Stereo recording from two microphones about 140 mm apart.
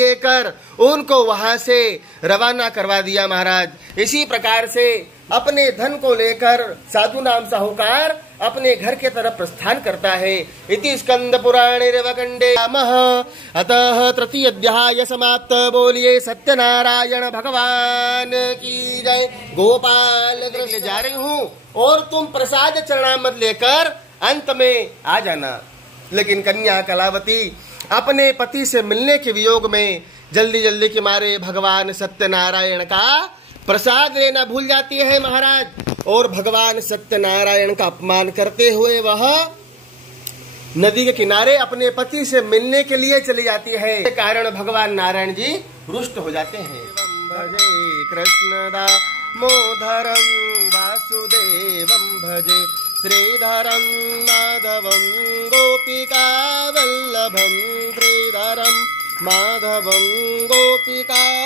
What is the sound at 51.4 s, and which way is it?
Music, 30° right (ahead or behind).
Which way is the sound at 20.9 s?
10° left (ahead or behind).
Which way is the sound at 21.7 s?
35° left (ahead or behind).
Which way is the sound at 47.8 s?
15° right (ahead or behind).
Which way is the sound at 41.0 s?
45° right (ahead or behind).